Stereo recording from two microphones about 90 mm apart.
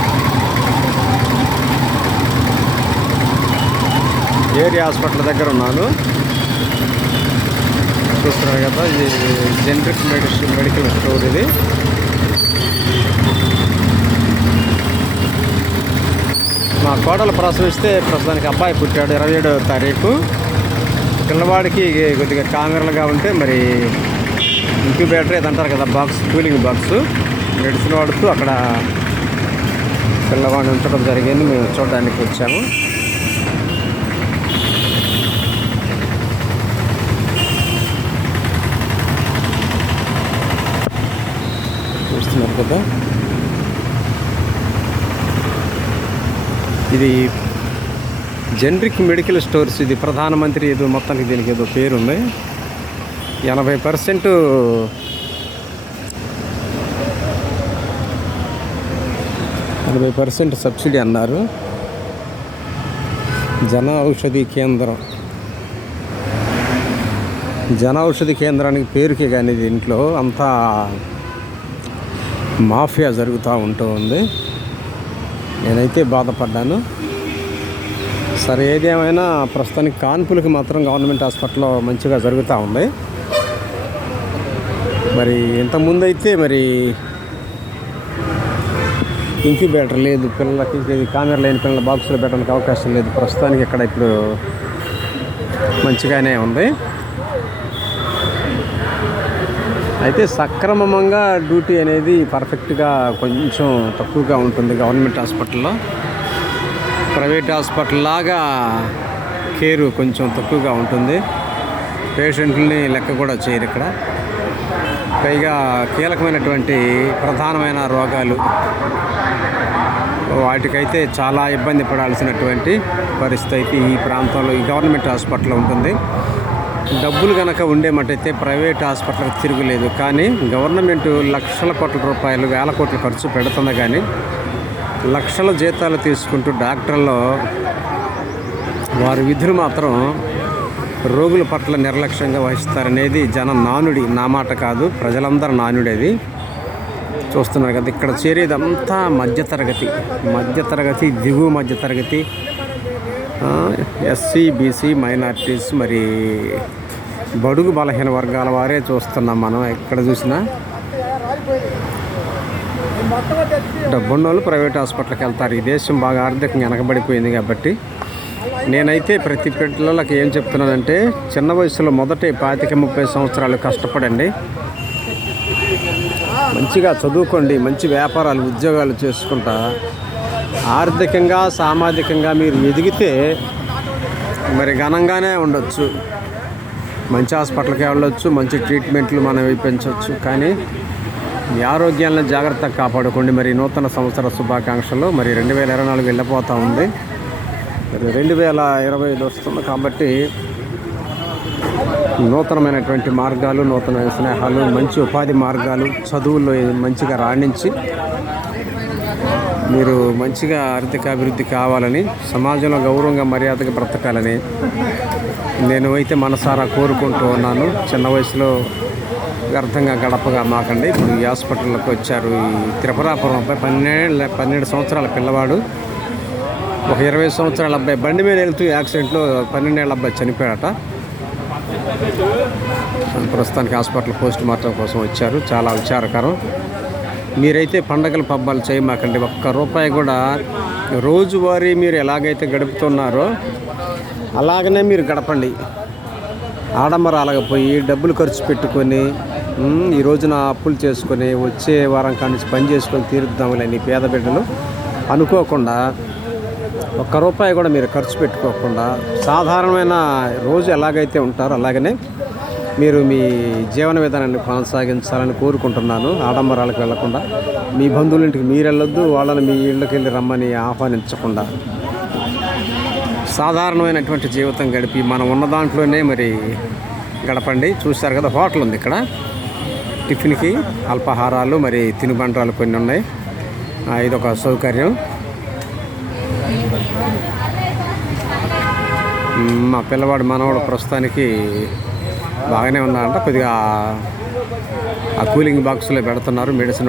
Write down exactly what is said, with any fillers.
Area hospital దగ్గర ఉన్నాను. చూస్తున్నారు కదా, ఇది జనరిక్ మెడిసిన్ మెడికల్ స్టోర్. ఇది మా కోడలు ప్రసవిస్తే ప్రస్తుతానికి అబ్బాయి పుట్టాడు ఇరవై ఏడవ తారీఖు. పిల్లవాడికి కొద్దిగా కామెరలుగా ఉంటే మరి ఇంక్యుబేటర్ ఇది అంటారు కదా, బాక్స్, కూలింగ్ బాక్స్, మెడిసిన్ వాడుతూ అక్కడ పిల్లవాడిని ఉంచడం జరిగింది. మేము చూడడానికి వచ్చాము. చూస్తున్నారు కదా, ఇది జనరిక్ మెడికల్ స్టోర్స్. ఇది ప్రధానమంత్రి ఏదో మొత్తానికి దీనికి ఏదో పేరు ఉంది. ఎనభై పర్సెంట్ ఎనభై పర్సెంట్ సబ్సిడీ అన్నారు. జన ఔషధి కేంద్రం, జన ఔషధి కేంద్రానికి పేరుకే కానీ దీంట్లో అంతా మాఫియా జరుగుతూ ఉంటూ ఉంది. నేనైతే బాధపడ్డాను. సరే, ఏదేమైనా ప్రస్తుతానికి కాన్పులకి మాత్రం గవర్నమెంట్ హాస్పిటల్లో మంచిగా జరుగుతూ ఉంది. మరి ఇంతకుముందు అయితే మరి ఇంక్యుబేటర్ లేదు, పిల్లలకి కామెర లేని పిల్లల బాక్సులు పెట్టడానికి అవకాశం లేదు. ప్రస్తుతానికి ఇక్కడ ఇప్పుడు మంచిగానే ఉంది. అయితే సక్రమంగా డ్యూటీ అనేది పర్ఫెక్ట్గా కొంచెం తక్కువగా ఉంటుంది గవర్నమెంట్ హాస్పిటల్లో. ప్రైవేట్ హాస్పిటల్ లాగా కేరు కొంచెం తక్కువగా ఉంటుంది. పేషెంట్లని లెక్క కూడా చేయరు ఇక్కడ. పైగా కీలకమైనటువంటి ప్రధానమైన రోగాలు వాటికైతే చాలా ఇబ్బంది పడాల్సినటువంటి పరిస్థితి ఈ ప్రాంతంలో ఈ గవర్నమెంట్ హాస్పిటల్లో ఉంటుంది. డబ్బులు కనుక ఉండేమటైతే ప్రైవేట్ హాస్పిటల్కి తిరుగులేదు. కానీ గవర్నమెంట్ లక్షల కోట్ల రూపాయలు, వేల కోట్లు ఖర్చు పెడుతుంది. కానీ లక్షల జీతాలు తీసుకుంటూ డాక్టర్లు వారి విధులు మాత్రం రోగుల పట్ల నిర్లక్ష్యంగా వహిస్తారనేది జన నానుడి, నా మాట కాదు, ప్రజలందరూ నానుడేది. చూస్తున్నారు కదా, ఇక్కడ చేరేదంతా మధ్యతరగతి మధ్యతరగతి దిగువ మధ్యతరగతి, ఎస్సీ, బీసీ, మైనారిటీస్, మరి బడుగు బలహీన వర్గాల వారే చూస్తున్నాం మనం. ఎక్కడ చూసినా డబ్బున్న వాళ్ళు ప్రైవేట్ హాస్పిటల్కి వెళ్తారు. ఈ దేశం బాగా ఆర్థికంగా వెనకబడిపోయింది కాబట్టి నేనైతే ప్రతి పిల్లలకి ఏం చెప్తున్నానంటే, చిన్న వయసులో మొదటే పాతిక ముప్పై సంవత్సరాలు కష్టపడండి, మంచిగా చదువుకోండి, మంచి వ్యాపారాలు, ఉద్యోగాలు చేసుకుంటా ఆర్థికంగా సామాజికంగా మీరు ఎదిగితే మరి ఘనంగానే ఉండొచ్చు. మంచి హాస్పిటల్కి వెళ్ళొచ్చు, మంచి ట్రీట్మెంట్లు మనం ఇప్పించవచ్చు. కానీ మీ ఆరోగ్యాలను జాగ్రత్తగా కాపాడుకోండి. మరి నూతన సంవత్సర శుభాకాంక్షలు. మరి రెండు వేల ఇరవై నాలుగు వెళ్ళిపోతూ ఉంది, మరి రెండు వేల ఇరవై ఐదు వస్తుంది కాబట్టి నూతనమైనటువంటి మార్గాలు, నూతనమైన స్నేహాలు, మంచి ఉపాధి మార్గాలు, చదువుల్లో మంచిగా రాణించి మీరు మంచిగా ఆర్థిక అభివృద్ధి కావాలని, సమాజంలో గౌరవంగా మర్యాదగా బ్రతకాలని నేను అయితే మనసారా కోరుకుంటూ ఉన్నాను. చిన్న వయసులో వ్యర్థంగా గడపగా మాకండి. ఇప్పుడు ఈ హాస్పిటల్లోకి వచ్చారు ఈ త్రిపురాపురం అబ్బాయి, పన్నెండు పన్నెండు సంవత్సరాల పిల్లవాడు. ఒక ఇరవై సంవత్సరాల అబ్బాయి బండి మీద వెళ్తూ యాక్సిడెంట్లో పన్నెండేళ్ళ అబ్బాయి చనిపోయాడట. ప్రస్తుతానికి హాస్పిటల్ పోస్ట్ మార్టం కోసం వచ్చారు. చాలా విచారకరం. మీరైతే పండగల పబ్బాలు చేయమాకండి. ఒక్క రూపాయి కూడా రోజువారీ మీరు ఎలాగైతే గడుపుతున్నారో అలాగనే మీరు గడపండి. ఆడంబరాలుగా పోయి డబ్బులు ఖర్చు పెట్టుకొని ఈ రోజున అప్పులు చేసుకొని వచ్చే వారం కాడి పని చేసుకొని తీరుద్దాములని పేద బిడ్డలు అనుకోకుండా, ఒక్క రూపాయి కూడా మీరు ఖర్చు పెట్టుకోకుండా సాధారణమైన రోజు ఎలాగైతే ఉంటారో అలాగనే మీరు మీ జీవన విధానాన్ని కొనసాగించాలని కోరుకుంటున్నాను. ఆడంబరాలకు వెళ్లకుండా, మీ బంధువుల ఇంటికి మీరు వెళ్ళొద్దు, వాళ్ళని మీ ఇళ్ళకి వెళ్ళి రమ్మని ఆహ్వానించకుండా సాధారణమైనటువంటి జీవితం గడిపి మనం ఉన్న దాంట్లోనే మరి గడపండి. చూస్తారు కదా, హోటల్ ఉంది ఇక్కడ, టిఫిన్కి అల్పాహారాలు మరి తినుబండ్రాలు కొన్ని ఉన్నాయి. ఇదొక సౌకర్యం. మా పిల్లవాడు మనవాడు ప్రస్తుతానికి బాగానే ఉన్నాడంట. కొద్దిగా ఆ కూలింగ్ బాక్స్లో పెడుతున్నారు మెడిసిన్.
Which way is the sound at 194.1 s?
25° right (ahead or behind).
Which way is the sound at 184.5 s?
10° right (ahead or behind).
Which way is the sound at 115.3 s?
15° right (ahead or behind).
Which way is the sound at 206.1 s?
30° right (ahead or behind).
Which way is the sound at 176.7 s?
20° left (ahead or behind).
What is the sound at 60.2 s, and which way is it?
Speech, 70° left (ahead or behind).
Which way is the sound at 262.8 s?
10° left (ahead or behind).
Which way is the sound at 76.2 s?
45° left (ahead or behind).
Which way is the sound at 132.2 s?
10° right (ahead or behind).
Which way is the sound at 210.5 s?
25° right (ahead or behind).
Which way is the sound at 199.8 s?
15° right (ahead or behind).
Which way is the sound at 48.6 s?
5° left (ahead or behind).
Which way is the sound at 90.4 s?
5° right (ahead or behind).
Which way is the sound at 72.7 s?
40° left (ahead or behind).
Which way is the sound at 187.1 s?
30° right (ahead or behind).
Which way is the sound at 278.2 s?
5° left (ahead or behind).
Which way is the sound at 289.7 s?
5° right (ahead or behind).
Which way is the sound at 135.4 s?
5° right (ahead or behind).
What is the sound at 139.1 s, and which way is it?
Speech, centre (ahead or behind).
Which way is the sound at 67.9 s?
50° left (ahead or behind).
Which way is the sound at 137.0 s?
5° right (ahead or behind).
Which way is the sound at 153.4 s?
20° right (ahead or behind).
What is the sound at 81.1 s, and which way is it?
Speech, 80° left.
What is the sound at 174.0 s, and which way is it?
Speech, 20° left (ahead or behind).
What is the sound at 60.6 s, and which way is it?
Speech, 90° left.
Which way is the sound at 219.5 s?
5° right (ahead or behind).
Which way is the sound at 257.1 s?
10° left (ahead or behind).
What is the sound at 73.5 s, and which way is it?
Speech, 60° left (ahead or behind).